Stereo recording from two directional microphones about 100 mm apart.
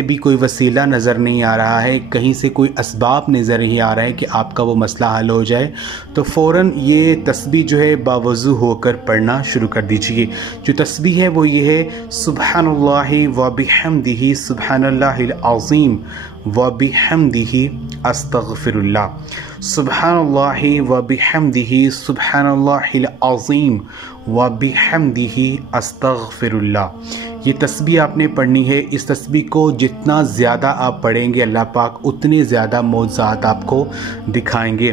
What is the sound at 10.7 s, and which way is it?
Speech, 50° right (ahead or behind).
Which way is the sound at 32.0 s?
55° right (ahead or behind).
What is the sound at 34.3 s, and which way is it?
Speech, 30° right (ahead or behind).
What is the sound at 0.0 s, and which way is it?
Speech, 50° right (ahead or behind).